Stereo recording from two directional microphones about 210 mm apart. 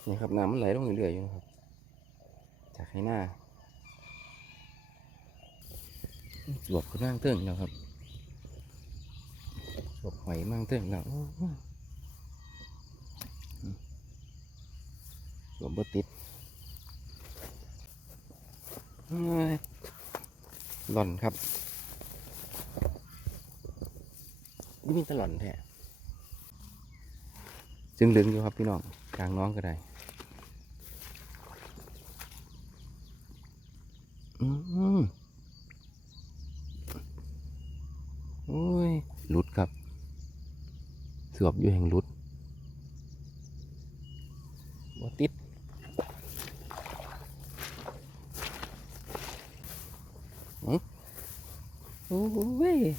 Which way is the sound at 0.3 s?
Centre (ahead or behind).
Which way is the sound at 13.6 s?
5° right (ahead or behind).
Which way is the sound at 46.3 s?
Centre (ahead or behind).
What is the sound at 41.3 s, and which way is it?
Speech, centre (ahead or behind).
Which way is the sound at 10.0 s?
Centre (ahead or behind).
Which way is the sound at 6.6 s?
10° left (ahead or behind).